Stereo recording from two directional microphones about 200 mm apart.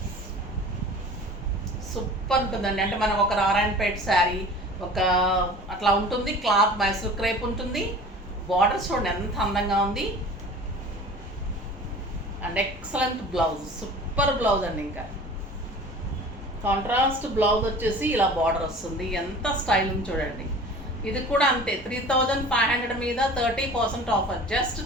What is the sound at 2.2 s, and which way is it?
A woman's voice, centre (ahead or behind).